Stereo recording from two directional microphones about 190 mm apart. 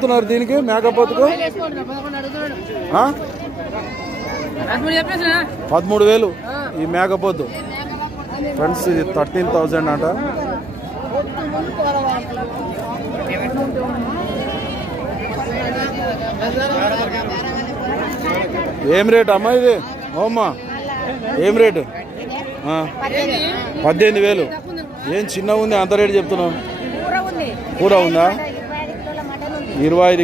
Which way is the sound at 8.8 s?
Centre (ahead or behind).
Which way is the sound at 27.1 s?
10° left (ahead or behind).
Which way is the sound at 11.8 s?
55° right (ahead or behind).